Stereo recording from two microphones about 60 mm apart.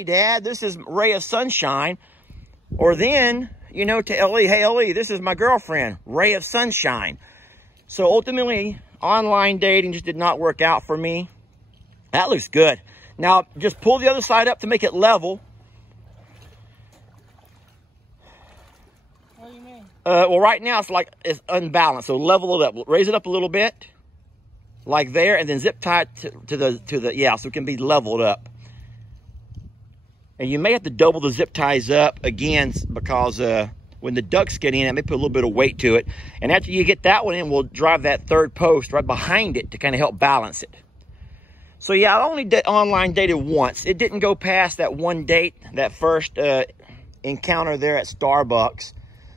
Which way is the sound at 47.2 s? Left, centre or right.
Right.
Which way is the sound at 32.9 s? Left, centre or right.
Centre.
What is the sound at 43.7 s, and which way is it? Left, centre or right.
Speech, right.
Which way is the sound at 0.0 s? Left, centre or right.
Right.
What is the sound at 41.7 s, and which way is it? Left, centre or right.
Speech, right.